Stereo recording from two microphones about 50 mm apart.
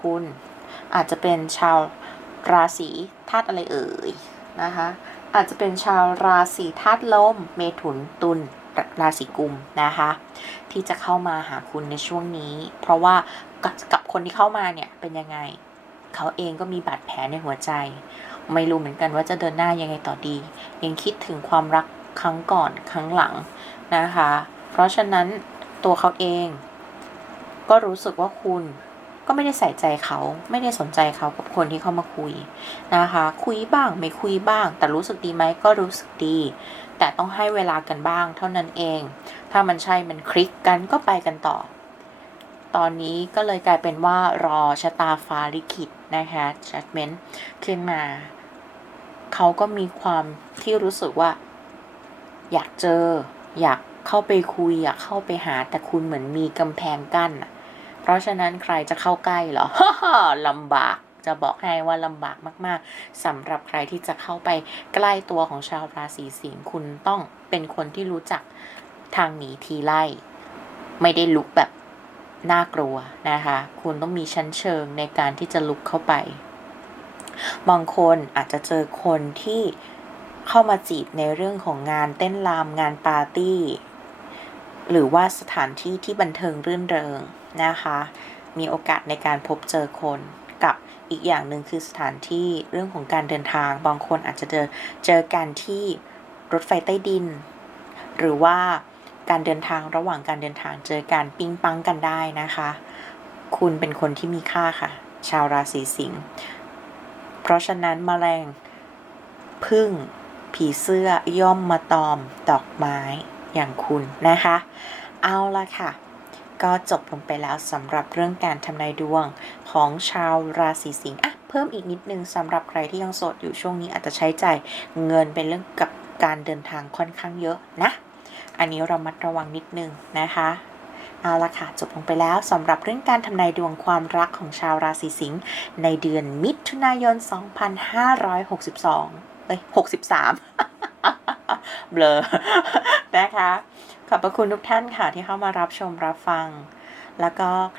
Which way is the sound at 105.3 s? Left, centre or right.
Left.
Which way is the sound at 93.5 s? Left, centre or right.
Centre.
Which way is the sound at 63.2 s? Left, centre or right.
Left.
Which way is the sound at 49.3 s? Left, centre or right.
Centre.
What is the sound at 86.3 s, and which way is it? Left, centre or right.
A woman's voice, left.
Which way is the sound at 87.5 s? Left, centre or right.
Centre.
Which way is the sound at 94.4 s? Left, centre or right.
Left.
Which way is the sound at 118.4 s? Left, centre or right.
Left.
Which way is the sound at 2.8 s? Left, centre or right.
Left.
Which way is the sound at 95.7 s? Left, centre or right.
Centre.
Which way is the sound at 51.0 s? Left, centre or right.
Left.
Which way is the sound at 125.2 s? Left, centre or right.
Left.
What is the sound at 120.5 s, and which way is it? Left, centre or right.
A woman's voice, left.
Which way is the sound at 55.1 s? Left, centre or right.
Left.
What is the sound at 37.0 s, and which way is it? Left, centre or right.
A woman's voice, left.